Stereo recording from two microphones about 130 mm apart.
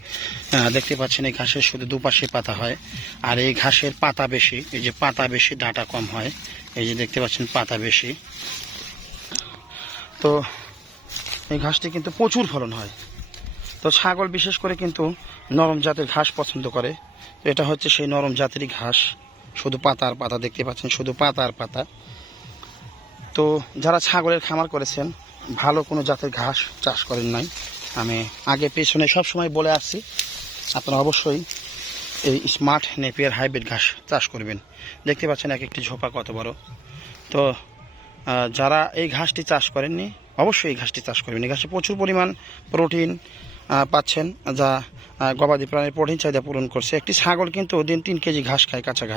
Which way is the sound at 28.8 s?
45° left (ahead or behind).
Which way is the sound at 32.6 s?
35° left (ahead or behind).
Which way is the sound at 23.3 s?
20° left (ahead or behind).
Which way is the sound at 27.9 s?
15° left (ahead or behind).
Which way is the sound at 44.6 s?
Centre (ahead or behind).